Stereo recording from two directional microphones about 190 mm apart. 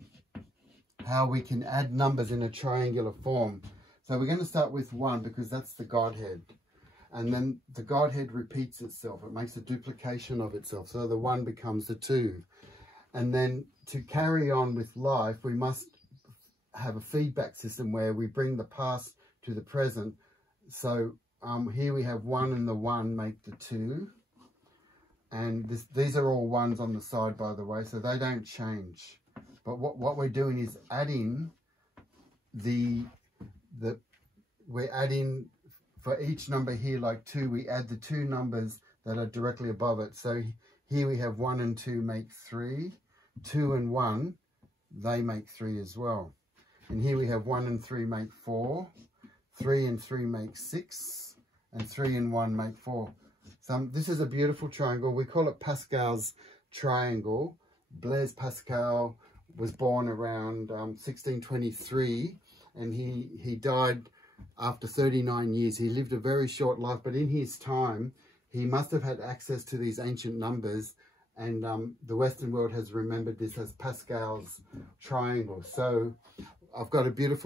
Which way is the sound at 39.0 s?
15° right (ahead or behind).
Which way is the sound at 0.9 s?
15° right (ahead or behind).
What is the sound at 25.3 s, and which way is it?
Speech, 20° right (ahead or behind).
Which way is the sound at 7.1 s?
15° right (ahead or behind).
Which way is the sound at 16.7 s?
10° right (ahead or behind).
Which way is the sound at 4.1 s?
15° right (ahead or behind).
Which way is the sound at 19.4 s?
15° right (ahead or behind).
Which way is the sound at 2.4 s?
30° right (ahead or behind).